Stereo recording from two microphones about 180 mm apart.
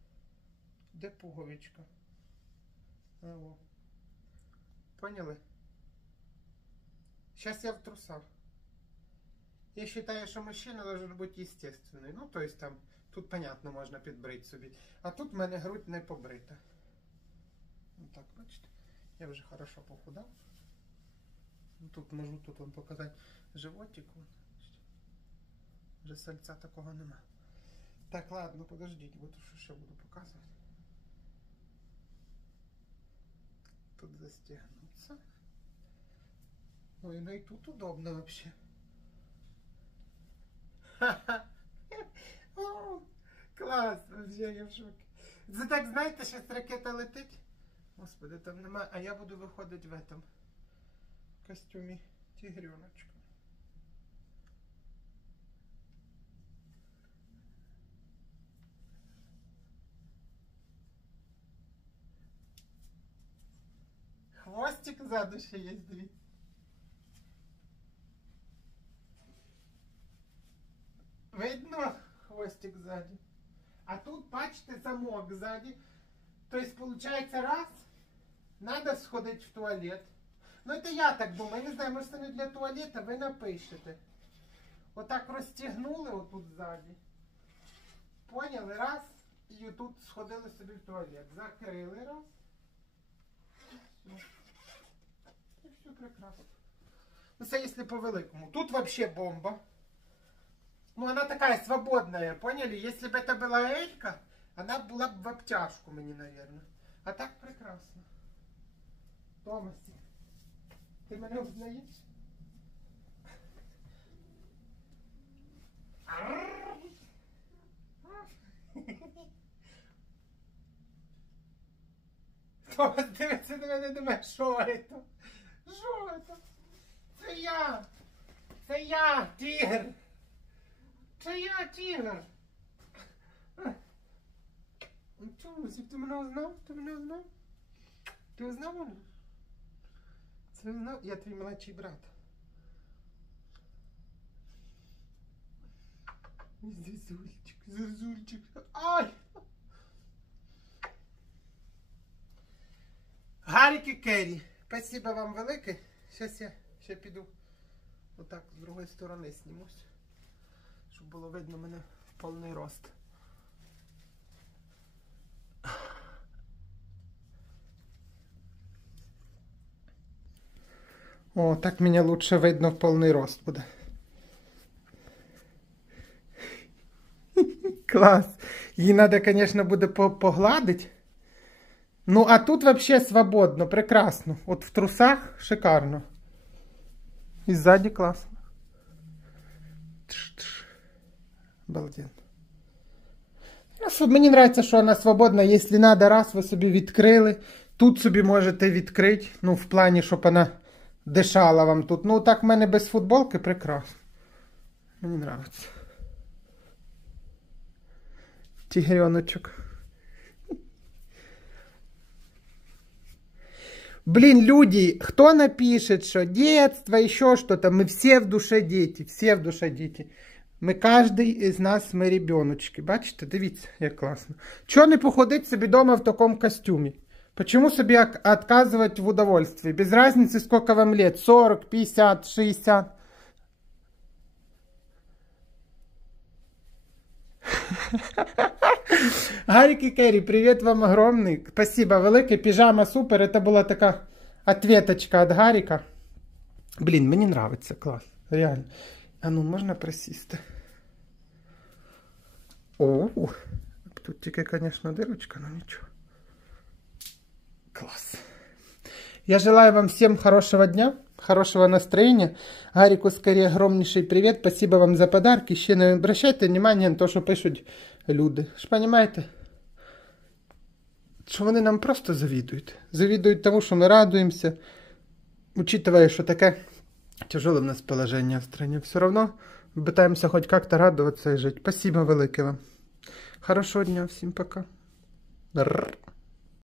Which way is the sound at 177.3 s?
10° left (ahead or behind).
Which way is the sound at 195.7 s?
15° left (ahead or behind).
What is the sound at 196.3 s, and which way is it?
Speech, 40° left (ahead or behind).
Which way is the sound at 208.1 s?
15° left (ahead or behind).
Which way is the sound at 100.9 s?
10° left (ahead or behind).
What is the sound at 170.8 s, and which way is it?
Speech, 15° left (ahead or behind).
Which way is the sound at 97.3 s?
Centre (ahead or behind).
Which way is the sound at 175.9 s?
15° left (ahead or behind).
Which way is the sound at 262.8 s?
30° left (ahead or behind).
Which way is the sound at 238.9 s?
10° left (ahead or behind).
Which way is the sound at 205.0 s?
20° left (ahead or behind).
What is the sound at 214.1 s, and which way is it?
Speech, 20° left (ahead or behind).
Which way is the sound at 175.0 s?
25° left (ahead or behind).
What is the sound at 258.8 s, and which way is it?
Speech, 30° left (ahead or behind).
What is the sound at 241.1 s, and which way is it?
Speech, 15° left (ahead or behind).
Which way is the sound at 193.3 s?
30° left (ahead or behind).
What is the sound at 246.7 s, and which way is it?
Speech, 35° left (ahead or behind).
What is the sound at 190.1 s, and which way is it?
Music, 10° left (ahead or behind).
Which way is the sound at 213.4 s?
25° left (ahead or behind).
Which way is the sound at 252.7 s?
15° left (ahead or behind).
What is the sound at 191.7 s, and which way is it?
Speech, 20° left (ahead or behind).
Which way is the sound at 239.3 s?
30° left (ahead or behind).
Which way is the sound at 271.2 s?
25° left (ahead or behind).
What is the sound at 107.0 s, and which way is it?
Speech, 5° left (ahead or behind).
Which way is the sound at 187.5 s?
15° left (ahead or behind).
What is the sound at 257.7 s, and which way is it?
Whispering, 10° left (ahead or behind).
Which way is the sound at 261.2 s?
20° left (ahead or behind).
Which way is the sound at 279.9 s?
30° left (ahead or behind).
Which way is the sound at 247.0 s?
55° left (ahead or behind).